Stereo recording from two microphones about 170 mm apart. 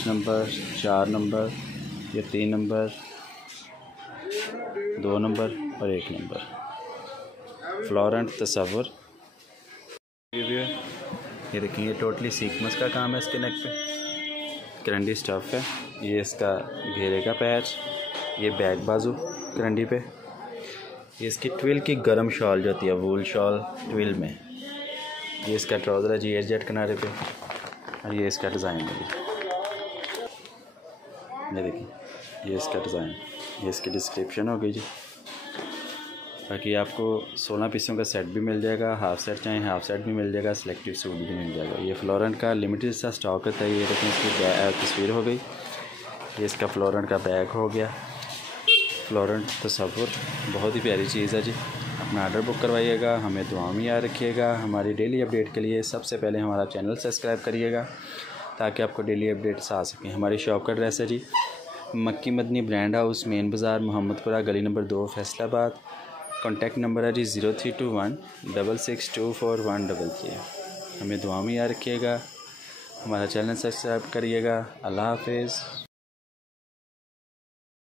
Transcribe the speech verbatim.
Number, चार number, ये तीन नंबर, दो नंबर और एक नंबर। फ्लोरेंट तस्वर ये देखिए, ये टोटली सीक्वेंस का काम है इसके नेक पे, करंडी स्टफ़ है। ये इसका घेरे का पैच, ये बैक बाजू करंडी पे, ये इसकी ट्विल की गर्म शॉल जो होती है वूल शॉल ट्विल में, ये इसका ट्राउज़र है जी एज जेट किनारे पे, और ये इसका डिज़ाइन है। ये देखिए, ये इसका डिज़ाइन, ये इसकी डिस्क्रिप्शन हो गई जी। बाकी आपको सोलह पीसों का सेट भी मिल जाएगा, हाफ सेट चाहे हाफ सेट भी मिल जाएगा, सिलेक्टिव सूट भी मिल जाएगा। ये फ्लोरेंट का लिमिटेड सा स्टॉक होता है। ये देखिए, इसकी तस्वीर हो गई, ये इसका फ्लोरेंट का बैग हो गया। फ्लोरेंट तस्वर बहुत ही प्यारी चीज़ है जी। अपना ऑर्डर बुक करवाइएगा, हमें दुआ में याद रखिएगा। हमारी डेली अपडेट के लिए सबसे पहले हमारा चैनल सब्सक्राइब करिएगा ताकि आपको डेली अपडेट्स आ सकें। हमारी शॉप का एड्रेस है जी मक्की मदनी ब्रांड हाउस, मेन बाज़ार, मोहम्मदपुरा, गली नंबर दो, फैसलाबाद। कॉन्टैक्ट नंबर है G zero three to one double six to four one double three. हमें दुआ में याद रखिएगा, हमारा चैनल सब्सक्राइब करिएगा। अल्लाह हाफिज़।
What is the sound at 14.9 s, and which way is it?
Speech, 15° left (ahead or behind).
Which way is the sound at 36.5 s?
10° left (ahead or behind).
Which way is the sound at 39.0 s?
15° left (ahead or behind).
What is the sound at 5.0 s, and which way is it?
Speech, 5° left (ahead or behind).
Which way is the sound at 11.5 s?
15° left (ahead or behind).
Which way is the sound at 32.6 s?
5° left (ahead or behind).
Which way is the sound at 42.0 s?
Centre (ahead or behind).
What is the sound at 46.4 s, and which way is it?
Speech, centre (ahead or behind).